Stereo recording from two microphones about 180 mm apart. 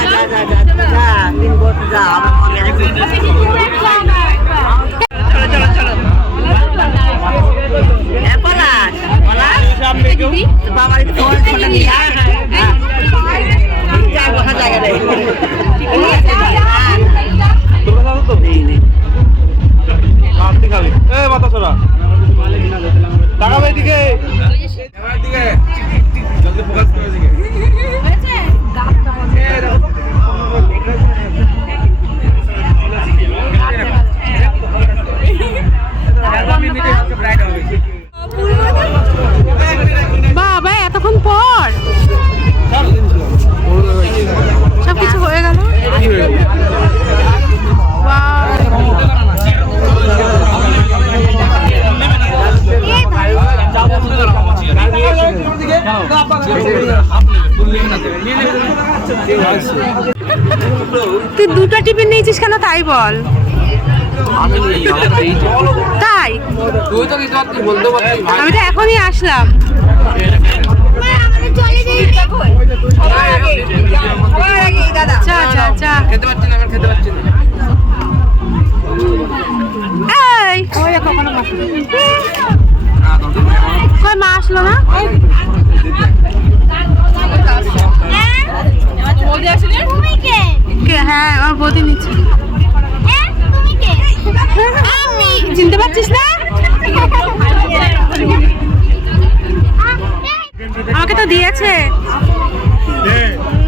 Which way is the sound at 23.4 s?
30° right (ahead or behind).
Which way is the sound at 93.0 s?
15° left (ahead or behind).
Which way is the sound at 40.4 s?
25° left (ahead or behind).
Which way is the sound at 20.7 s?
25° right (ahead or behind).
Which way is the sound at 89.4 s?
30° right (ahead or behind).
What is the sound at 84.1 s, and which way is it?
Speech, 20° left (ahead or behind).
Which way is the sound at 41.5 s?
25° left (ahead or behind).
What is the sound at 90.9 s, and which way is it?
Music, 10° left (ahead or behind).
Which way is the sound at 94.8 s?
25° left (ahead or behind).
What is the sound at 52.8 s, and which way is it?
Music, 5° left (ahead or behind).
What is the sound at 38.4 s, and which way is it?
Chatter, 70° left (ahead or behind).